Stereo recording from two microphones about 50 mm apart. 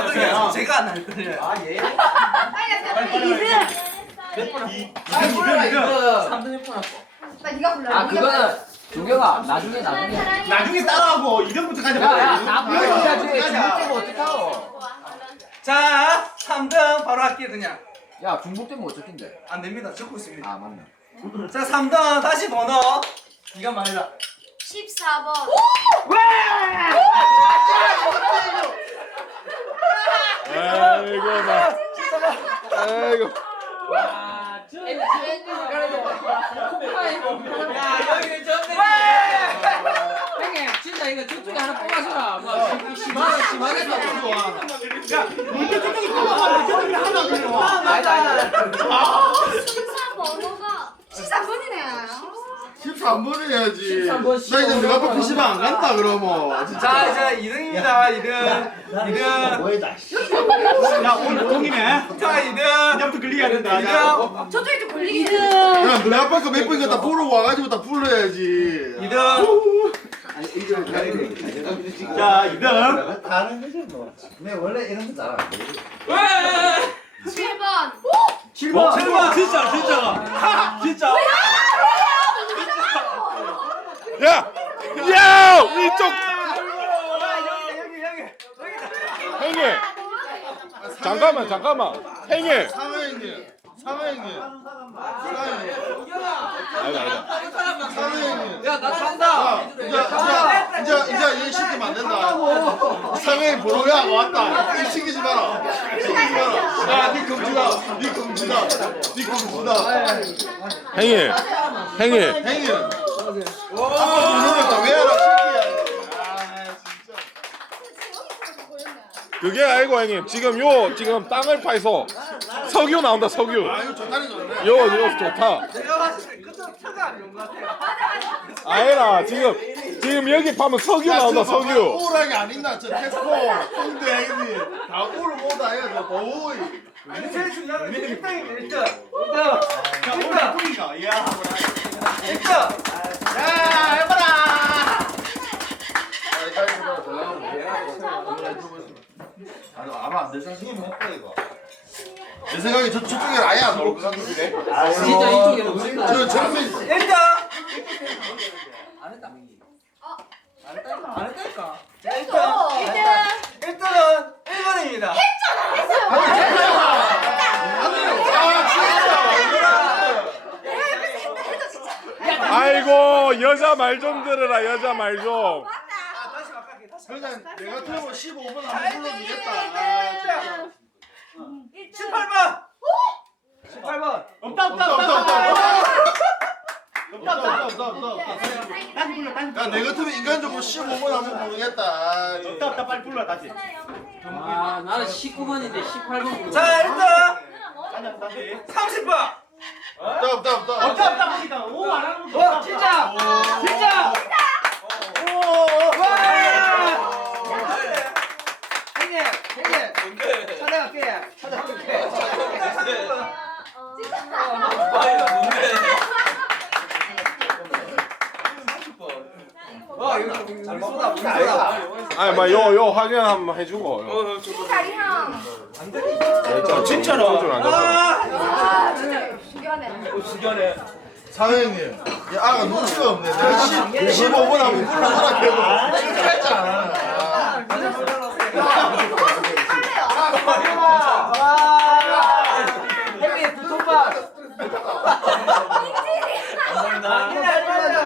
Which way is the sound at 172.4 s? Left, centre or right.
Centre.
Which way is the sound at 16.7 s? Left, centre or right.
Centre.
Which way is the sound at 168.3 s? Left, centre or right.
Left.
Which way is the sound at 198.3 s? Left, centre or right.
Left.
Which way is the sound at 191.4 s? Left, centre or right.
Left.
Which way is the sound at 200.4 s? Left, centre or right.
Centre.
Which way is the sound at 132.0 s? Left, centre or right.
Centre.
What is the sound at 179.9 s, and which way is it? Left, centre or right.
Speech, left.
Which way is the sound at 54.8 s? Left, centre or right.
Left.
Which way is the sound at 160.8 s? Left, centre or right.
Centre.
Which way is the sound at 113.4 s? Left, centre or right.
Right.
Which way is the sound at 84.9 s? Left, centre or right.
Centre.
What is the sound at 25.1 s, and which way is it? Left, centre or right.
Speech, centre.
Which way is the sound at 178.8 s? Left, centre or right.
Centre.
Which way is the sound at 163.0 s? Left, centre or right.
Centre.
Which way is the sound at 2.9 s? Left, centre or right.
Centre.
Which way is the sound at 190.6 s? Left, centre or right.
Left.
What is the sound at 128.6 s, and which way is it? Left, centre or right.
A man's voice, centre.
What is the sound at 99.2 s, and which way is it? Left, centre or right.
Speech, centre.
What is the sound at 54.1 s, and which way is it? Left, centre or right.
Speech, left.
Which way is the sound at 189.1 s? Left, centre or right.
Centre.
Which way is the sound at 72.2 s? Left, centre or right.
Left.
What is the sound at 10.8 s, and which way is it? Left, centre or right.
A man's voice, centre.